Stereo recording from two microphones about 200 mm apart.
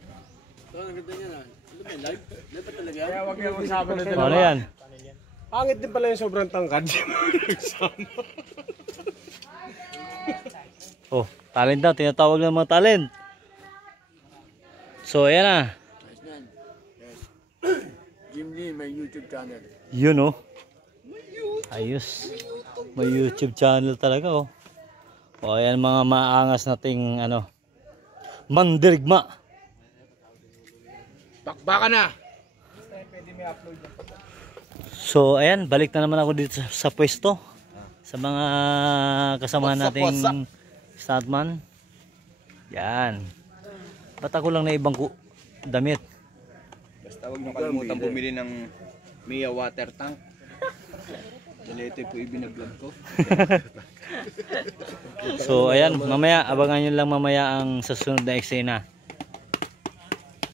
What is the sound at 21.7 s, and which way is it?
Speech, 10° right (ahead or behind).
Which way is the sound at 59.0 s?
45° left (ahead or behind).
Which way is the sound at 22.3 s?
45° right (ahead or behind).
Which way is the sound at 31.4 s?
25° left (ahead or behind).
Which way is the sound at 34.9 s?
5° left (ahead or behind).